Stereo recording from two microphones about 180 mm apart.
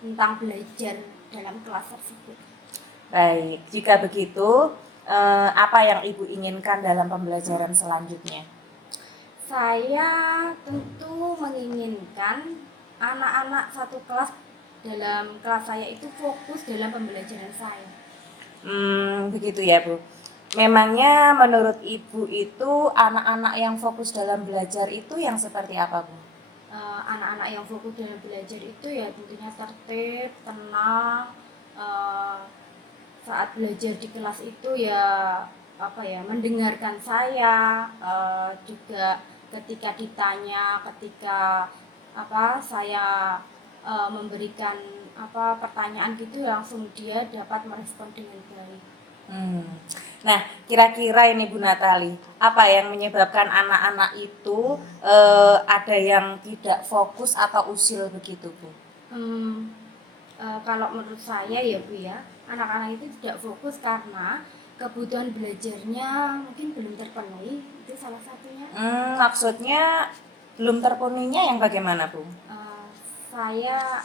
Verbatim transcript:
tentang belajar dalam kelas tersebut. Baik, jika begitu, eh, apa yang Ibu inginkan dalam pembelajaran selanjutnya? Saya tentu menginginkan anak-anak satu kelas dalam kelas saya itu fokus dalam pembelajaran saya. Hmm, begitu ya Bu. Memangnya menurut Ibu itu anak-anak yang fokus dalam belajar itu yang seperti apa Bu? Uh, anak-anak yang fokus dalam belajar itu ya tentunya tertib, tenang. Uh, saat belajar di kelas itu ya apa ya mendengarkan saya, uh, juga ketika ditanya, ketika apa saya e, memberikan apa pertanyaan gitu langsung dia dapat merespon dengan baik. Hmm. Nah, kira-kira ini Bu Natali, apa yang menyebabkan anak-anak itu e, ada yang tidak fokus atau usil begitu Bu? Hmm, e, kalau menurut saya ya Bu ya, anak-anak itu tidak fokus karena kebutuhan belajarnya mungkin belum terpenuhi, itu salah satunya. Hmm, maksudnya belum terpenuhinya yang bagaimana Bu? Uh, saya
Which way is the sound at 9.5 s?
25° right (ahead or behind).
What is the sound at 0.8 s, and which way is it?
A woman's voice, 30° right (ahead or behind).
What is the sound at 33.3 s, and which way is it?
A woman's voice, 25° right (ahead or behind).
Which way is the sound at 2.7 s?
20° right (ahead or behind).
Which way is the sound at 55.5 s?
15° right (ahead or behind).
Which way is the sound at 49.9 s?
20° right (ahead or behind).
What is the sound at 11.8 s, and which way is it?
A woman's voice, 25° right (ahead or behind).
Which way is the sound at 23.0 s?
25° right (ahead or behind).